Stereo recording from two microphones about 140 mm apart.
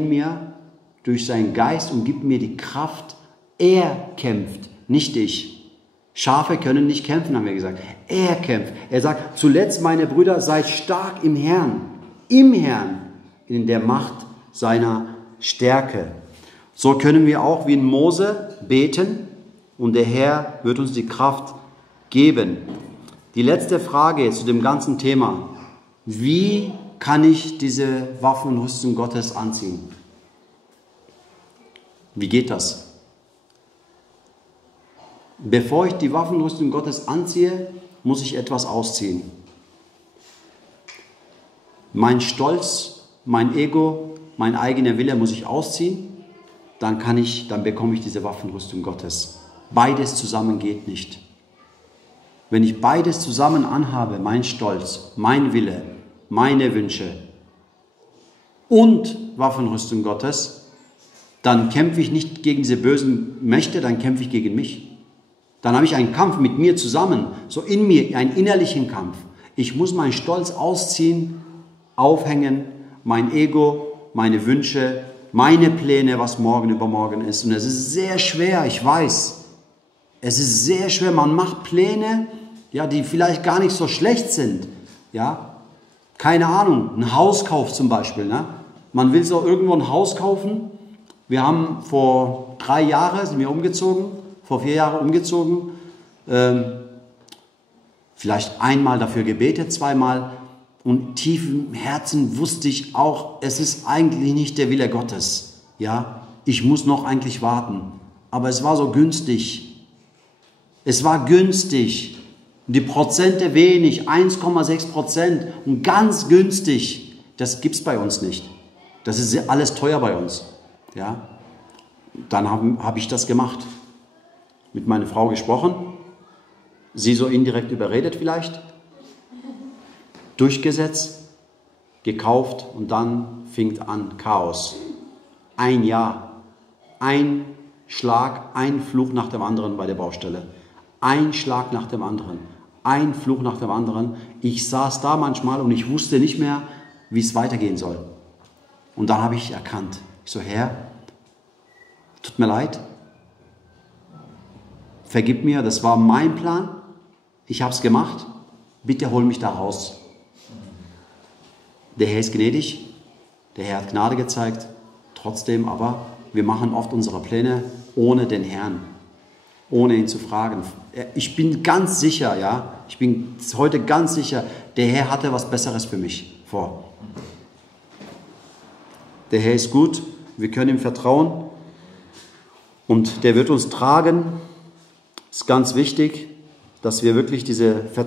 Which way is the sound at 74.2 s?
10° left (ahead or behind).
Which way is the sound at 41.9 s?
Centre (ahead or behind).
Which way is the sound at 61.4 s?
5° left (ahead or behind).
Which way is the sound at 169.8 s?
5° right (ahead or behind).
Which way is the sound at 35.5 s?
Centre (ahead or behind).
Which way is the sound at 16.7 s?
Centre (ahead or behind).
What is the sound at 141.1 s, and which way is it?
A man's voice, 5° left (ahead or behind).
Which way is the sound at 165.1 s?
5° right (ahead or behind).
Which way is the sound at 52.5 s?
Centre (ahead or behind).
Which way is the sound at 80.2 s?
5° left (ahead or behind).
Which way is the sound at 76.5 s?
20° left (ahead or behind).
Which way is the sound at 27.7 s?
15° left (ahead or behind).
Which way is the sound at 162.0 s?
Centre (ahead or behind).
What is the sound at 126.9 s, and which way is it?
A man's voice, 5° left (ahead or behind).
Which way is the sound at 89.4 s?
Centre (ahead or behind).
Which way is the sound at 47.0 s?
Centre (ahead or behind).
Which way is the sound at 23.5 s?
5° left (ahead or behind).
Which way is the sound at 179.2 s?
5° left (ahead or behind).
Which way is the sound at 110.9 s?
Centre (ahead or behind).